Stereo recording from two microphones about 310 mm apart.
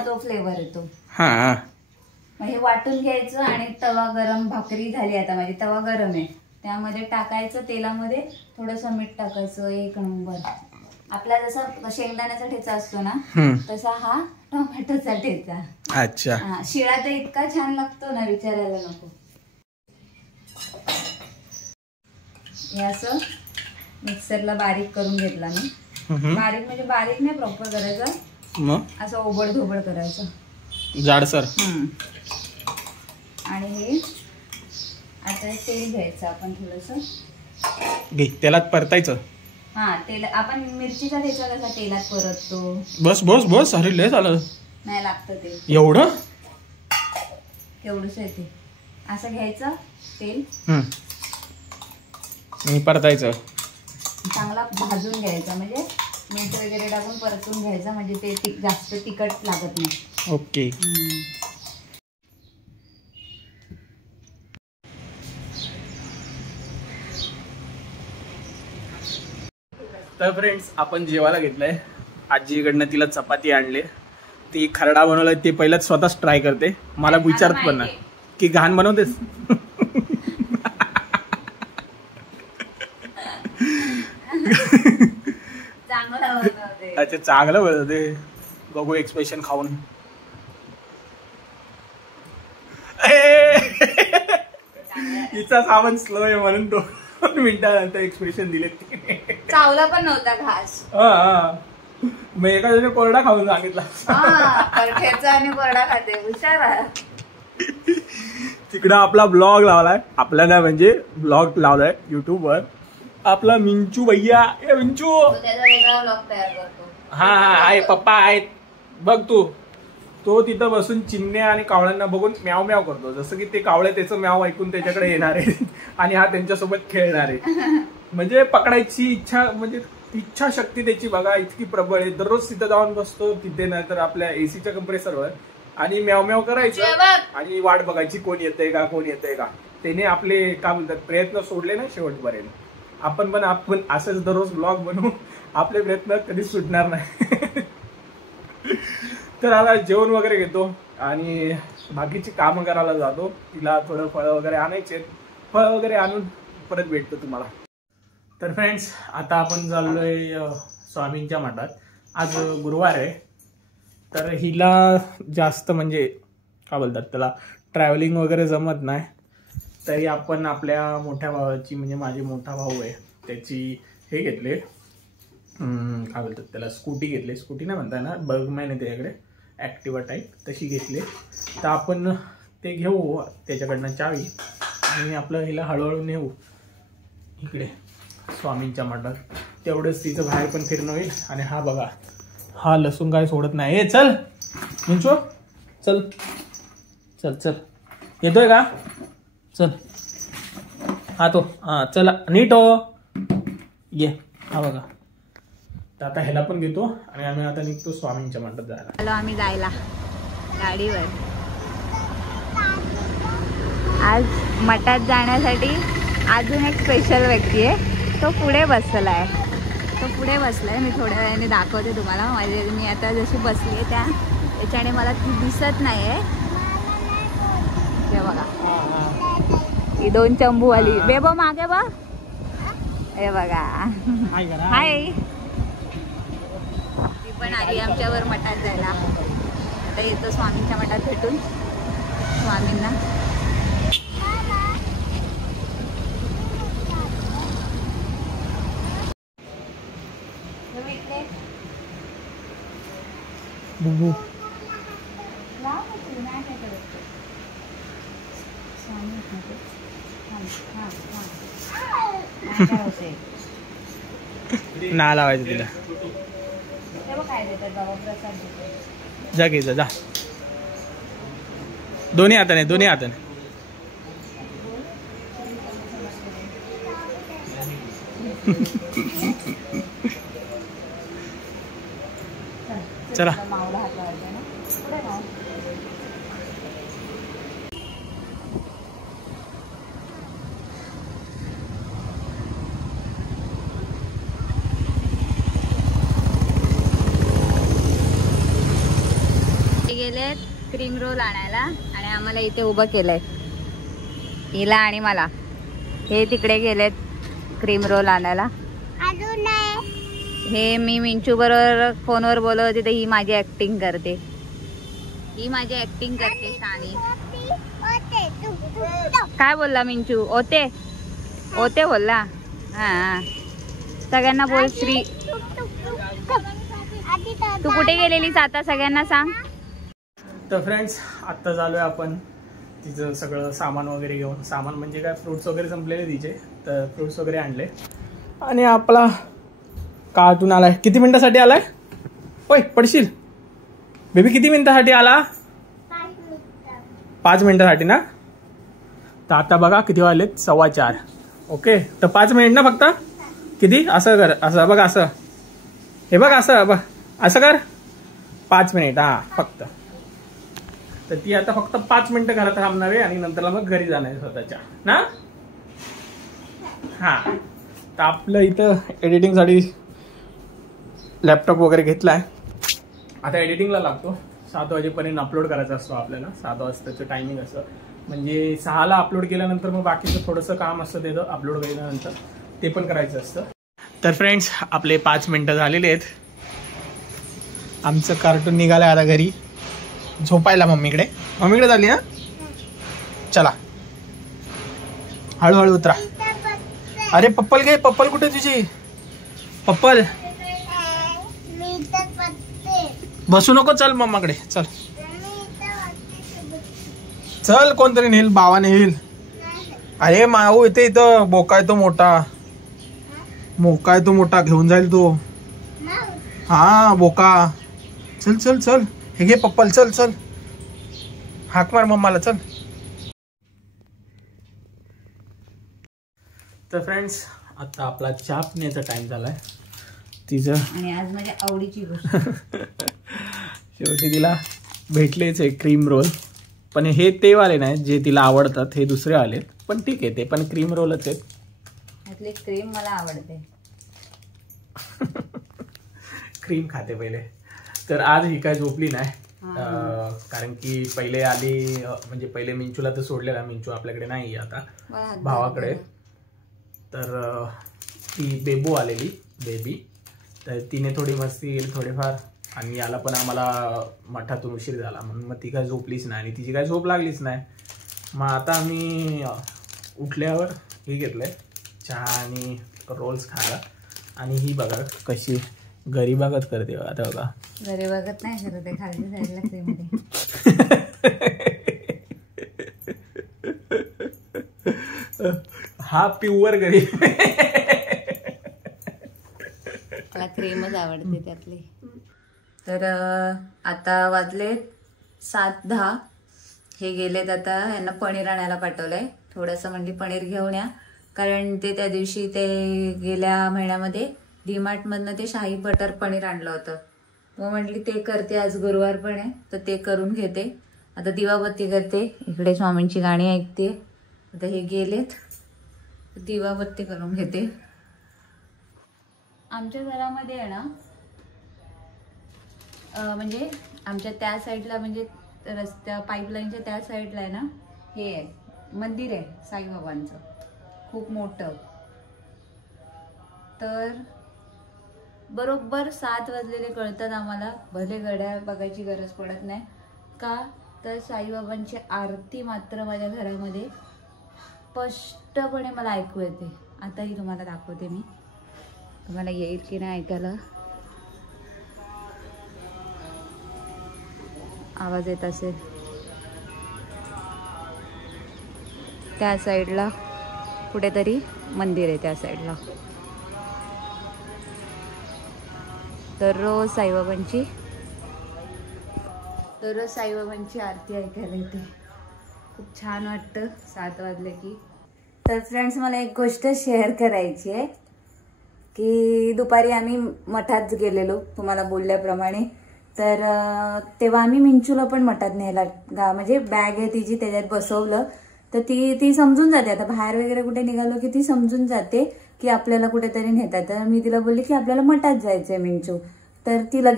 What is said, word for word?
तो फ्लेवर येतो. हा हे वाटून घ्यायचं आणि तवा गरम, भाकरी झाली आता माझी, तवा गरम आहे, त्यामध्ये टाकायचं तेलामध्ये, थोडंसं मीठ टाकायचं. एक नंबर. आपला जसा शेंगदाण्याचा ठेचा असतो ना तसा हा टोमॅटोचा ठेचा. अच्छा. शिळा तर इतका छान लागतो ना विचारायला नको. हे असं मिक्सरला बारीक करून घेतला मी. बारीक म्हणजे बारीक नाही प्रॉपर करायचं, असं ओबड धोबड करायचं जाडसर. आणि हे आता तेल घ्यायचं आपण थोडंसं, तेलात परतायचं. हा तेल आपण मिरचीचा ठेचा कसा तेलात परततो. बस बस बस. अरे लय झालं. नाही लागतं ते एवढं, तेवढंच येते. असं घ्यायचं तेल आणि परतायचं, चांगला भाजून घ्यायचा, म्हणजे मीठ वगैरे टाकून परतून घ्यायचं, म्हणजे ते जास्त तिखट लागत नाही. ओके. तर फ्रेंड्स आपण जेवायला घेतलंय. आजीकडनं तिला चपाती आणले, ती खरडा बनवलाय, ते पहिलाच स्वतःच ट्राय करते. मला विचारत पण नाही की घाण बनवतेस. अच्छा चांगलं बनवते. बघू एक्सप्रेशन खाऊन. हिचा सामान स्लो आहे म्हणून तो दोन मिनिटानंतर एक्सप्रेशन दिले. चावला पण नव्हता घास. हा मग एका कोरडा खाऊन सांगितला. आणि कोरडा खाते हुशार. तिकडं आपला ब्लॉग लावलाय, आपल्याला म्हणजे ब्लॉग लावलाय युट्यूब वर आपला मिंचू भैया. ए मिंचू त्याचा वेगळा ब्लॉग तयार करतो. हा हा आहे पप्पा आहेत बघ तू. तो तिथं बसून चिमण्या आणि कावळ्यांना बघून म्याव म्याव करतो, जसं की ते कावळे त्याचं म्याव ऐकून त्याच्याकडे येणार आहे आणि हा त्यांच्यासोबत खेळणार आहे. म्हणजे पकडायची इच्छा, म्हणजे इच्छा शक्ती त्याची बघा इतकी प्रबळ आहे. दररोज तिथं जाऊन बसतो, तिथे नाही तर आपल्या एसीच्या कंप्रेसरवर, आणि म्याव म्याव करायचं आणि वाट बघायची कोण येतंय का कोण येतंय का. त्याने आपले काय म्हणतात प्रयत्न सोडले ना शेवटपर्यंत. आपण पण आपण असंच दररोज ब्लॉग बनवू, आपले प्रयत्न कधीच सुटणार नाही. तर आता जेवण वगैरे घेतो आणि बाकीची कामं करायला जातो. तिला थोडं फळं वगैरे आणायचे, फळं वगैरे आणून परत भेटतो तुम्हाला. तर फ्रेंड्स, आता आपण चाललोय स्वामींच्या मठात. आज गुरुवार आहे, तर हिला जास्त म्हणजे काय बोलतात त्याला ट्रॅव्हलिंग वगैरे जमत नाही, तरी आपण आपल्या मोठ्या भावाची म्हणजे माझे मोठा भाऊ आहे त्याची हे घेतले, काय बोलतात त्याला स्कूटी घेतली. स्कूटी नाही म्हणताय ना, बर्गमॅन आहे त्याच्याकडे, ॲक्टिवा टाईप तशी घेतली. तर आपण ते घेऊ त्याच्याकडनं चावी आणि आपलं हिला हळूहळू नेऊ इकडे स्वामींच्या मठात. तेवढंच तिचं बाहेर पण फिरणं होईल. आणि हा बघा, हा लसूण काय सोडत नाही. हे चल मिंचू, चल चल चल, येतोय का? चल हा तो, हां चला नीट हो, ये. हा बघा, तर आता ह्याला पण घेतो आणि आम्ही आता निघतो स्वामींच्या मठात जायला. चलो आम्ही जायला गाडीवर. आज मठात जाण्यासाठी अजून एक स्पेशल व्यक्ती आहे, तो पुढे बसला आहे. तो पुढे बसला आहे. मी थोड्या वेळाने दाखवते तुम्हाला. माझे मी आता जशी बसली आहे त्या याच्याने मला ती दिसत नाही आहे. हे बघा, ही दोन चंबूवाली बेबो मागे बा. हे बघा, हाय. ती पण आली आमच्यावर मठात जायला. आता येतो स्वामींच्या मठात भेटून स्वामींना. बुबू ना लावायचं तिला. जा घे जा, दोन्ही हाताने दोन्ही हाताने. चला गेले क्रीम रोल आणायला आणि आम्हाला इथे उभं केलंय, हिला आणि मला. हे तिकडे गेलेत क्रीम रोल आणायला. हे मी मिंचू बरोबर फोनवर बोलत होते, तर ही माझी ऍक्टिंग करते. ही माझी ऍक्टिंग करते शाणी. काय बोलला मिंचू? ओते ओते बोलला. हा सगळ्यांना बोल श्री. तू कुठे गेलेलीस आता सगळ्यांना सांग. तर फ्रेंड्स आत्ता झालोय आपण तिचं सगळं सामान वगैरे घेऊन. सामान म्हणजे काय फ्रूट्स वगैरे संपलेले तिचे, तर फ्रूट्स वगैरे आणले. आणि आपला कार्टून आलाय. किती मिनिटासाठी आलाय? होय पडशील बेबी. किती मिनिटासाठी आला? पाच मिनिटासाठी ना. तर आता बघा किती वाजलेत, सव्वा चार. ओके तर पाच मिनिट ना फक्त. किती असं कर, असं बघ, असं हे बघ, असं बघ, असं कर. पाच मिनिट हा फक्त. तर ती आता फक्त पाच मिनिटं घरात थांबणार आहे आणि नंतरला मग घरी जाणार आहे स्वतःच्या ना. हा तर आपलं इथं एडिटिंगसाठी लॅपटॉप वगैरे घेतलाय. आता एडिटिंगला लागतो. सात वाजेपर्यंत अपलोड करायचा असतो आपल्याला. सात वाजताचं टायमिंग असं, म्हणजे सहाला अपलोड केल्यानंतर मग बाकीचं थोडंसं काम असतं त्याचं अपलोड केल्यानंतर, ते पण करायचं असतं. तर फ्रेंड्स आपले पाच मिनटं झालेले आहेत. आमचं कार्टून निघालं आता घरी झोपायला मम्मीकडे. मम्मीकडे झाली ना. चला हळूहळू उतरा. अरे पप्पल घे. पप्पल कुठे तुझी? पप्पल बसू नको. चल मम्माकडे चल. चल कोणतरी नेईल, बावाने येईल. अरे माऊ इथे इथं बोका आहे तो मोठा. मोका आहे तो मोठा घेऊन जाईल तो. हा बोका. चल चल चल. हे घे पप्पल. चल चल हाक मार मम्माला. चल. तर फ्रेंड्स आता आपला चहा पिण्याचा टाइम झालाय तिचं. आणि आज माझ्या आवडीची गोष्ट शेवटी तिला भेटलेच आहे क्रीम रोल. पण हे ते वाले नाही जे तिला आवडतात, हे दुसरे आलेत. पण ठीक आहे, ते पण क्रीम रोलच आहेत. यातले क्रीम मला आवडते. क्रीम खाते पहिले. तर आज ही काय झोपली नाही, कारण की पहिले आली, म्हणजे पहिले मिंचूला तर सोडलेला. मिंचू आपल्याकडे नाही आता, भावाकडे. तर ती बेबू आलेली बेबी, तर तिने थोडी मस्ती केली थोडीफार. आणि याला पण आम्हाला मठातून उशीर झाला म्हणून मग ती काय झोपलीच नाही आणि तिची काय झोप लागलीच नाही. मग आता आम्ही उठल्यावर हे घेतलंय चहा आणि रोल्स खायला. आणि ही बघा कशी गरीबागत करते. आता बघा गरीबागत नाही करत, खालच्या साईडला क्रीममध्ये. हा प्युअर गरीब. मला क्रीमच आवडते त्यातली. तर आता वाजले सात दहा. हे गेलेत आता. यांना पनीर आणायला पाठवलंय. थोडंसं म्हणजे पनीर घेऊन या, कारण ते त्या दिवशी ते गेल्या महिन्यामध्ये डीमार्टमधनं ते शाही बटर पनीर आणलं होतं. मग म्हटली ते करते, आज गुरुवार पण आहे तर ते करून घेते. आता दिवाबत्ती करते. इकडे स्वामींची गाणी ऐकते. आता हे गेलेत, दिवाबत्ती करून घेते. आमच्या घरामध्ये आहे ना, म्हणजे आमच्या त्या साईडला, म्हणजे रस्त्या पाईपलाईनच्या त्या साईडला आहे ना, हे आहे मंदिर आहे साईबाबांचं खूप मोठं. तर बरोबर सात वाजलेले कळतात आम्हाला. भले घड्याळ बघायची गरज पडत नाही का, तर साईबाबांची आरती मात्र माझ्या घरामध्ये स्पष्टपणे मला ऐकू येते. आताही तुम्हाला दाखवते मी, तुम्हाला येईल की नाही ऐकायला. आवाज येत असेल त्या साईडला कुठेतरी मंदिर आहे त्या साईडला. तर रोज साईबाबांची दररोज साईबाबांची आरती ऐकायला येते. खूप छान वाटतं सात वाजले की. तर फ्रेंड्स मला एक गोष्ट शेअर करायची आहे की दुपारी आम्ही मठात गेलेलो तुम्हाला बोलल्याप्रमाणे. तर तेव्हा आम्ही मिंचूला पण मठात न्यायला, म्हणजे बॅग आहे तिची त्याच्यात बसवलं. तर ती ती समजून जाते. आता बाहेर वगैरे कुठे निघालो की ती समजून जाते की आपल्याला कुठेतरी नेतात. तर मी तिला बोलली की आपल्याला मठात जायचंय मिंचू. तर ती लगेच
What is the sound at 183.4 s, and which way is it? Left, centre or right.
Speech, centre.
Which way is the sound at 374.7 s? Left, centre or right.
Centre.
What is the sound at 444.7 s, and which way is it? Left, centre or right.
Beatboxing, centre.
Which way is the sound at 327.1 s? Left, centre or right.
Centre.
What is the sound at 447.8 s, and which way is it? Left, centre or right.
Speech, centre.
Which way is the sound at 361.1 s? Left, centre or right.
Centre.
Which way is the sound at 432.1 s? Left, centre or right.
Centre.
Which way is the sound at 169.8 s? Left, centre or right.
Centre.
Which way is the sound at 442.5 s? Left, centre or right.
Centre.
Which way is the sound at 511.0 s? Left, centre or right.
Centre.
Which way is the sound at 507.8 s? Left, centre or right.
Centre.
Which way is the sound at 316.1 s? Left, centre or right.
Left.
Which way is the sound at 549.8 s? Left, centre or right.
Centre.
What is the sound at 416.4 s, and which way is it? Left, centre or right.
A man's voice, centre.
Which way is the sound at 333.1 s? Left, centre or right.
Centre.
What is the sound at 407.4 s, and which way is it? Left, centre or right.
A man's voice, centre.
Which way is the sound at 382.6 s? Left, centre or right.
Centre.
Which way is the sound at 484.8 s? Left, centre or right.
Centre.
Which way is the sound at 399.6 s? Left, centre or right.
Centre.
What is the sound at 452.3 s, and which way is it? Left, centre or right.
Speech, centre.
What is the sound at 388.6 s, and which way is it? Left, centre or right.
Speech, centre.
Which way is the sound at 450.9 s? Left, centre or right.
Centre.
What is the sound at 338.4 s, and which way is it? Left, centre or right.
Speech, centre.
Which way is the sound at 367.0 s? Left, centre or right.
Centre.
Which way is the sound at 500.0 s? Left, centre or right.
Centre.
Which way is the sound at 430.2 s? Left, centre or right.
Centre.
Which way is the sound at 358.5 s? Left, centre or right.
Centre.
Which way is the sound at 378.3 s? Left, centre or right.
Centre.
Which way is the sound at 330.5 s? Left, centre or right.
Centre.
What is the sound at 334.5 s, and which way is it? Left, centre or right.
Speech, centre.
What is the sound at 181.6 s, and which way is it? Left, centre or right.
Speech, centre.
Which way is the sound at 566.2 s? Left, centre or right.
Centre.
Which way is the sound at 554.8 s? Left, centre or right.
Centre.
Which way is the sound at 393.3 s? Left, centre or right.
Centre.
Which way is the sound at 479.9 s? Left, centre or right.
Centre.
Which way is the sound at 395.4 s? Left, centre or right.
Centre.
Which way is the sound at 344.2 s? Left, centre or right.
Centre.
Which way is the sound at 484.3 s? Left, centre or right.
Centre.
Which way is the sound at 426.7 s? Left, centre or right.
Centre.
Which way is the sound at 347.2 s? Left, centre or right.
Centre.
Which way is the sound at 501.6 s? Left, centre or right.
Centre.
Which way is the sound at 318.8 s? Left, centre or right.
Left.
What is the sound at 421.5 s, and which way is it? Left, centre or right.
A man's voice, centre.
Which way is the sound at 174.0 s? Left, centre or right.
Centre.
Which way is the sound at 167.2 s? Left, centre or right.
Centre.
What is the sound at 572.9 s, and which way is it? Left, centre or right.
Music, centre.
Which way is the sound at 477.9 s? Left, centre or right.
Centre.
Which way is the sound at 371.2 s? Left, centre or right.
Centre.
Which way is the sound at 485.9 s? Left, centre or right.
Centre.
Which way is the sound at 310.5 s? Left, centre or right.
Centre.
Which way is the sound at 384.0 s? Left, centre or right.
Centre.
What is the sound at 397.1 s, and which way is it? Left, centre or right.
Speech, centre.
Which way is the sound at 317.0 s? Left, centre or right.
Left.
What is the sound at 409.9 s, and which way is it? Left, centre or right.
A man's voice, centre.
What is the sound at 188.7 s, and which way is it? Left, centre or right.
Speech, centre.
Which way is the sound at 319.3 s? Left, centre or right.
Centre.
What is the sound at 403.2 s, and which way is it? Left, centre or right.
Speech, centre.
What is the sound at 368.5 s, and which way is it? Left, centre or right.
Speech, centre.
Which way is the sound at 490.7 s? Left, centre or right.
Centre.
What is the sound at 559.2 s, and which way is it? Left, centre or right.
Speech, centre.